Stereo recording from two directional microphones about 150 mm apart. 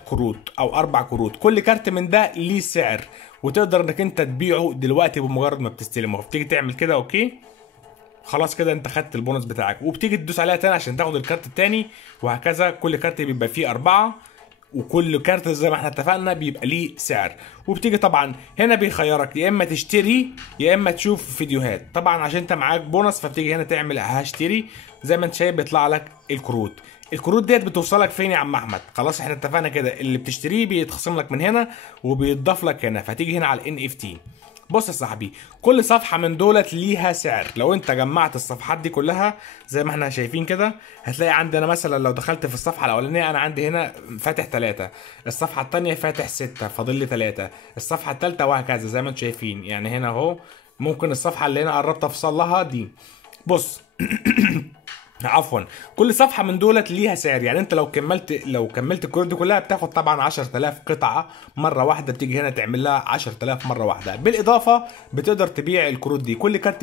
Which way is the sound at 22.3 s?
45° left (ahead or behind).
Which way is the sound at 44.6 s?
35° left (ahead or behind).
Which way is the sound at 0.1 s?
50° left (ahead or behind).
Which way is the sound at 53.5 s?
50° left (ahead or behind).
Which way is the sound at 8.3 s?
50° left (ahead or behind).